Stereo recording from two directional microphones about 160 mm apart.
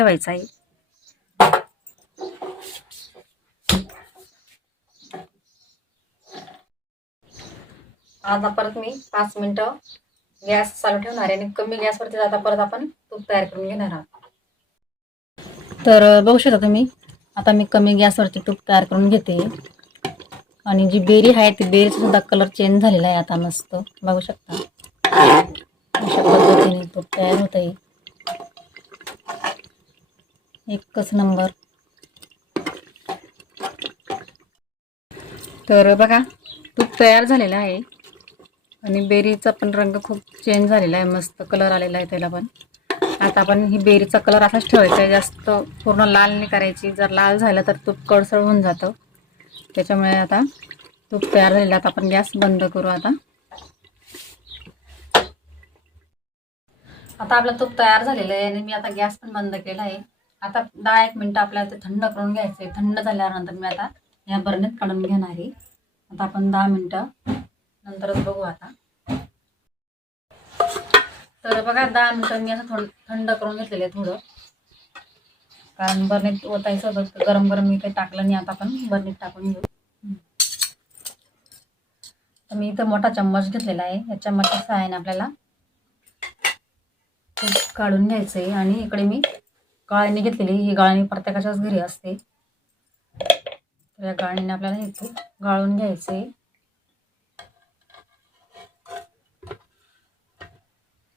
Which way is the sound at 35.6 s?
50° left (ahead or behind).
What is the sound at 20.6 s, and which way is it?
Speech, 25° left (ahead or behind).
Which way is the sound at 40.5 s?
90° left.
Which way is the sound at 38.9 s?
90° left.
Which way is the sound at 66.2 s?
15° right (ahead or behind).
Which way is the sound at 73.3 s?
Centre (ahead or behind).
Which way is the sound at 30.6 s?
30° left (ahead or behind).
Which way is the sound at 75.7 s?
10° right (ahead or behind).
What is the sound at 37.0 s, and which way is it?
Speech, 70° left (ahead or behind).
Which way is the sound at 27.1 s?
30° left (ahead or behind).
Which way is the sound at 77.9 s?
10° right (ahead or behind).